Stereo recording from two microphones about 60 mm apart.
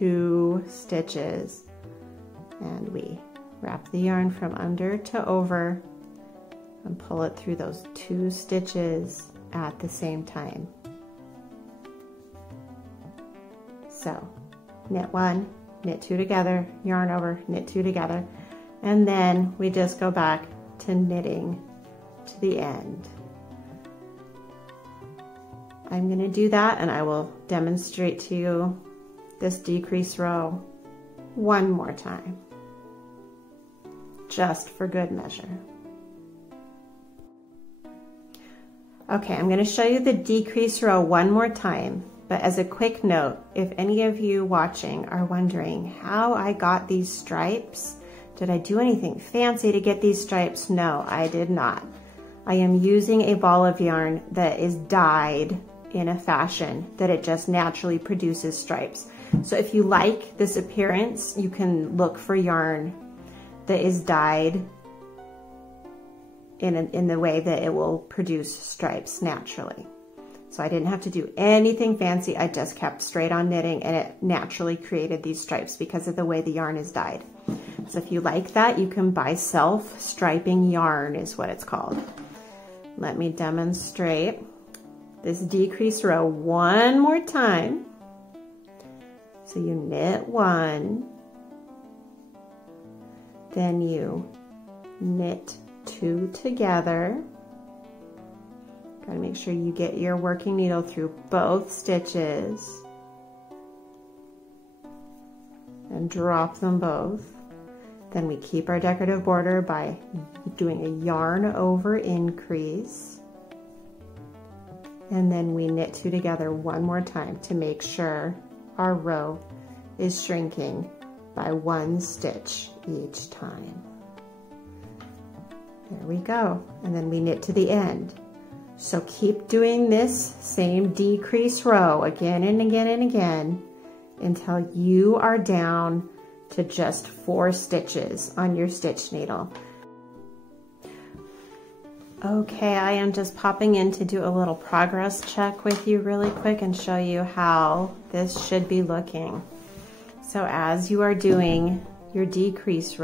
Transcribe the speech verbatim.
two stitches, and we wrap the yarn from under to over and pull it through those two stitches at the same time. So knit one, knit two together, yarn over, knit two together, and then we just go back to knitting to the end. I'm going to do that, and I will demonstrate to you this decrease row one more time, just for good measure. Okay, I'm going to show you the decrease row one more time, but as a quick note, if any of you watching are wondering how I got these stripes, did I do anything fancy to get these stripes? No, I did not. I am using a ball of yarn that is dyed in a fashion that it just naturally produces stripes. So if you like this appearance, you can look for yarn that is dyed in, a, in the way that it will produce stripes naturally. So I didn't have to do anything fancy. I just kept straight on knitting, and it naturally created these stripes because of the way the yarn is dyed. So if you like that, you can buy self-striping yarn is what it's called. Let me demonstrate this decrease row one more time. So you knit one, then you knit two together. Got to make sure you get your working needle through both stitches and drop them both. Then we keep our decorative border by doing a yarn over increase. And then we knit two together one more time to make sure our row is shrinking by one stitch each time. There we go. And then we knit to the end. So keep doing this same decrease row again and again and again until you are down to just four stitches on your stitch needle. Okay, I am just popping in to do a little progress check with you really quick and show you how this should be looking. So as you are doing your decrease row,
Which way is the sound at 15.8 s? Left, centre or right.
Left.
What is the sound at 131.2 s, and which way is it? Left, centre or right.
A woman's voice, left.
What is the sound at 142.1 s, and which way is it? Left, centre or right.
A woman's voice, left.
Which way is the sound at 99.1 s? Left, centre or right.
Left.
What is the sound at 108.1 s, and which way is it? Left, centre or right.
A woman's voice, left.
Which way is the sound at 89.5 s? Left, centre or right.
Left.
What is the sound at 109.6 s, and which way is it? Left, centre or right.
Speech, left.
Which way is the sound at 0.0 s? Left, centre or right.
Left.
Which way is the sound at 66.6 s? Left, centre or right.
Left.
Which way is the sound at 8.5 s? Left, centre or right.
Left.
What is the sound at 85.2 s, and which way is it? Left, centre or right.
Speech, left.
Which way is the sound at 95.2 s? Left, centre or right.
Left.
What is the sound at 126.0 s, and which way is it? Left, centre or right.
Speech, left.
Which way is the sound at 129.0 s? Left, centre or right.
Left.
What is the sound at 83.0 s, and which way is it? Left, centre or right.
Speech, left.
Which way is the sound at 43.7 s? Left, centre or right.
Left.